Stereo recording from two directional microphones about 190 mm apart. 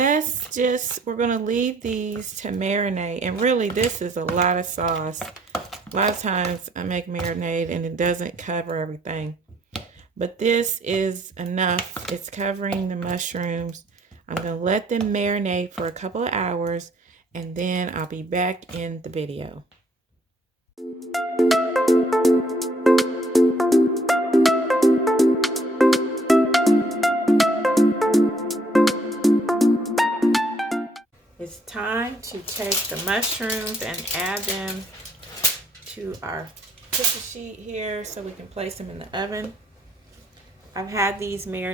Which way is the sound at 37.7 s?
40° right (ahead or behind).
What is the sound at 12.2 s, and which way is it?
Speech, 40° right (ahead or behind).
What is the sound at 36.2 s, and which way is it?
A woman's voice, 15° right (ahead or behind).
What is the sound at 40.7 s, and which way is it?
A woman's voice, 15° right (ahead or behind).